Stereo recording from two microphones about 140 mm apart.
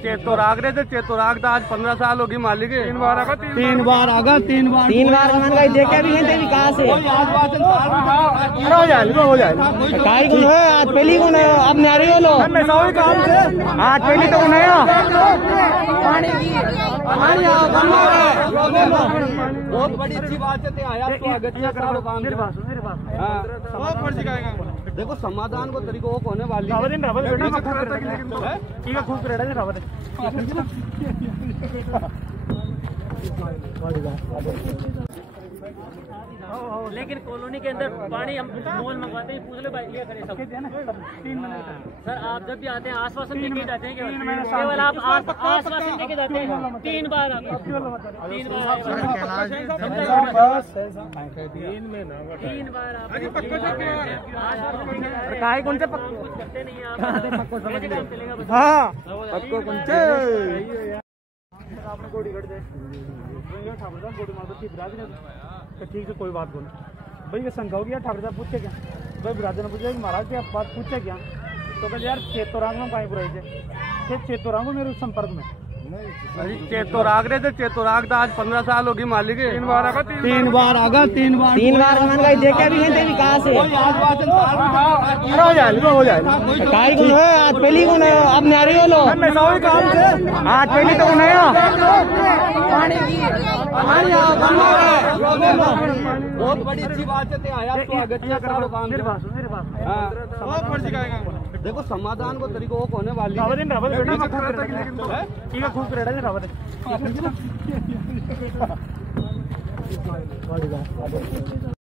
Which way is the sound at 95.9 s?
15° left (ahead or behind).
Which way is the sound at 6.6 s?
40° left (ahead or behind).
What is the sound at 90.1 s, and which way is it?
Speech, 20° left (ahead or behind).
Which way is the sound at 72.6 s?
35° left (ahead or behind).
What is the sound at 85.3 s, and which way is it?
Speech, 10° right (ahead or behind).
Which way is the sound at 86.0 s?
15° left (ahead or behind).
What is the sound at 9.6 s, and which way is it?
Speech, 45° left (ahead or behind).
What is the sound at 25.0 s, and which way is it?
Speech, 15° left (ahead or behind).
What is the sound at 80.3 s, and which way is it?
Speech, 25° left (ahead or behind).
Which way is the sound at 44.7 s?
15° left (ahead or behind).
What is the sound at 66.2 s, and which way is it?
Speech, 15° left (ahead or behind).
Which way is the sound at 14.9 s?
25° left (ahead or behind).